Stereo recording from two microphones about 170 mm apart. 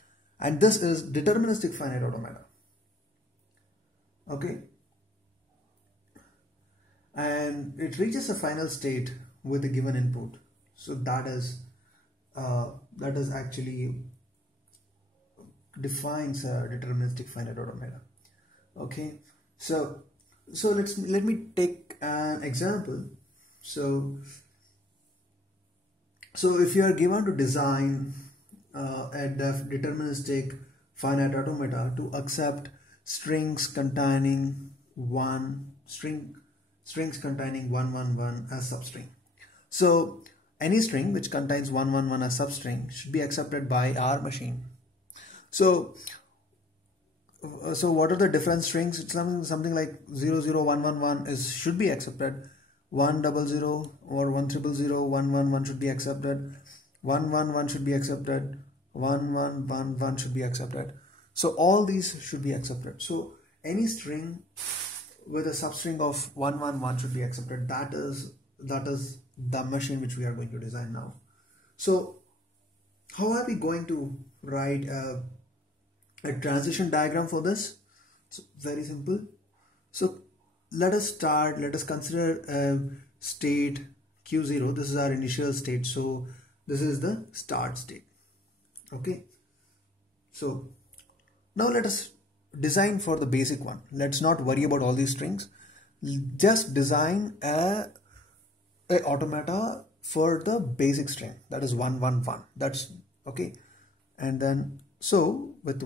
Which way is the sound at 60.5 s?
40° left (ahead or behind).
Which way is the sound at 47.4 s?
60° left (ahead or behind).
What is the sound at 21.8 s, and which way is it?
Speech, 50° left (ahead or behind).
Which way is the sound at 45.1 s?
55° left (ahead or behind).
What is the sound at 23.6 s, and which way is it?
A man's voice, 55° left (ahead or behind).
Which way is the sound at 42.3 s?
60° left (ahead or behind).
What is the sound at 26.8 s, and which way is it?
A man's voice, 60° left (ahead or behind).